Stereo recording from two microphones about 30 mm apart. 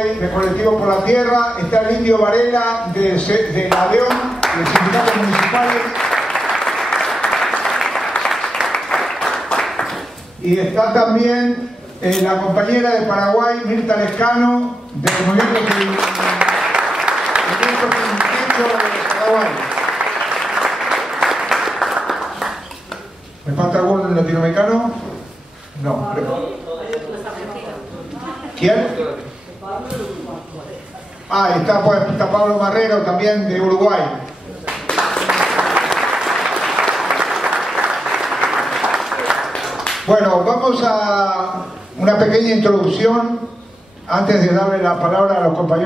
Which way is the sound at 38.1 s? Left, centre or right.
Centre.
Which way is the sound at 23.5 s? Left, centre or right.
Right.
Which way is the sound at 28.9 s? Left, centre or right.
Centre.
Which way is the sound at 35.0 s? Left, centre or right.
Right.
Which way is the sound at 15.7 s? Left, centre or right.
Centre.